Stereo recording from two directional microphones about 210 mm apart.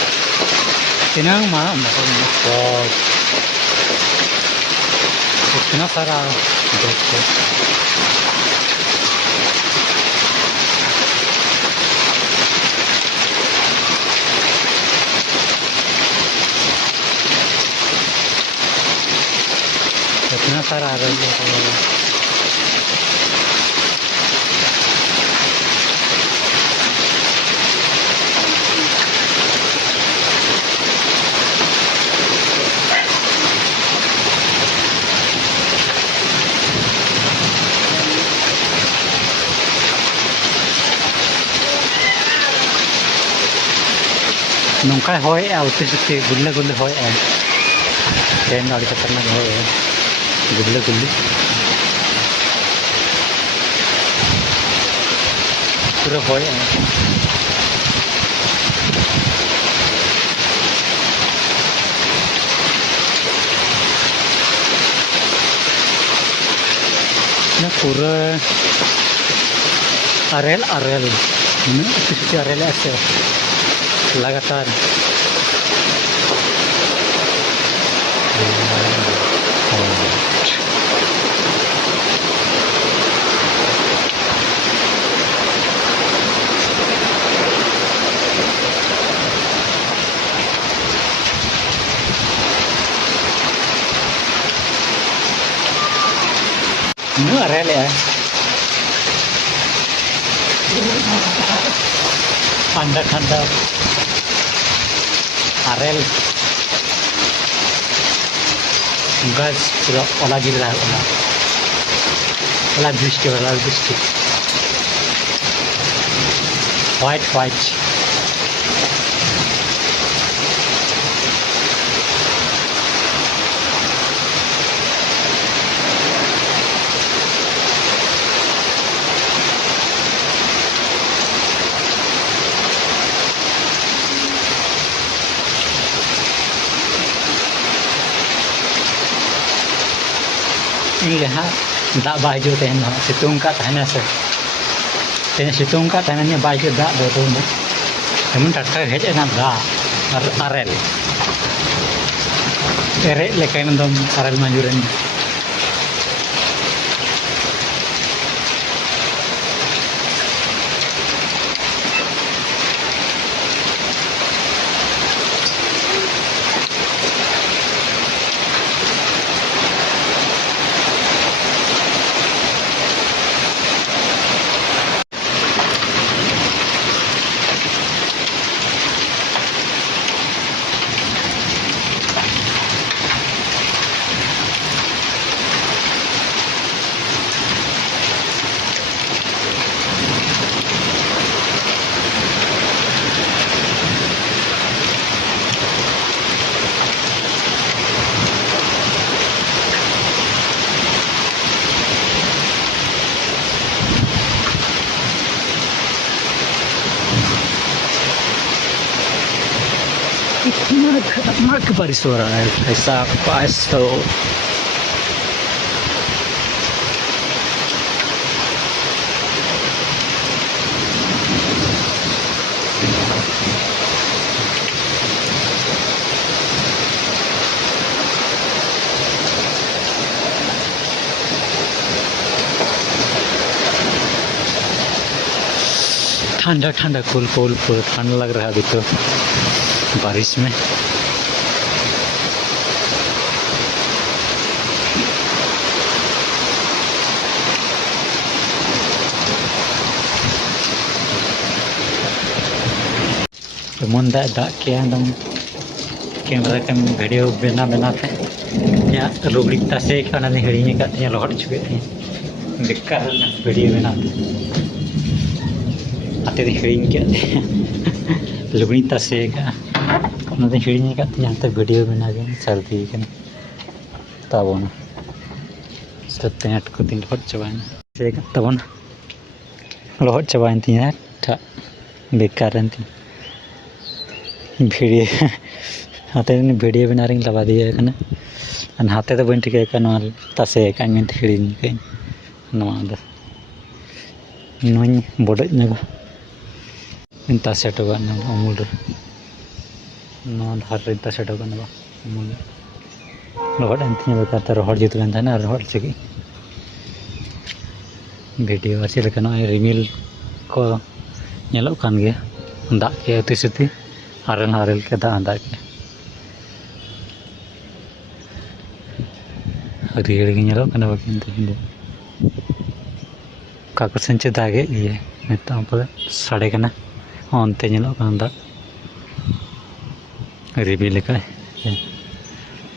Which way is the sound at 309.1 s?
25° right (ahead or behind).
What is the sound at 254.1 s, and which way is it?
Speech, centre (ahead or behind).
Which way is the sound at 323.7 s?
5° right (ahead or behind).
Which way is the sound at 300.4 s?
10° left (ahead or behind).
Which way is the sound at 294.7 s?
10° left (ahead or behind).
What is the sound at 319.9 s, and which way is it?
Speech, 25° left (ahead or behind).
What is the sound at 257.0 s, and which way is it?
Speech, centre (ahead or behind).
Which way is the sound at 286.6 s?
20° left (ahead or behind).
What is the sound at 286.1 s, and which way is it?
Speech, centre (ahead or behind).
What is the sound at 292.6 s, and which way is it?
Speech, centre (ahead or behind).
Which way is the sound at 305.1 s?
5° right (ahead or behind).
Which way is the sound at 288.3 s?
15° right (ahead or behind).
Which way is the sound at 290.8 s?
15° left (ahead or behind).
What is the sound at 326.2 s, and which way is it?
Speech, centre (ahead or behind).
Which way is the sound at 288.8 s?
5° right (ahead or behind).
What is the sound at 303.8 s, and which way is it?
Speech, 10° right (ahead or behind).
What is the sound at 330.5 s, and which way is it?
Speech, 5° left (ahead or behind).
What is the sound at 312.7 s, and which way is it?
Speech, 10° left (ahead or behind).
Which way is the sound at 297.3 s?
10° left (ahead or behind).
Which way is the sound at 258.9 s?
Centre (ahead or behind).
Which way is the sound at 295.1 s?
10° right (ahead or behind).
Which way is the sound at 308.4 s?
15° right (ahead or behind).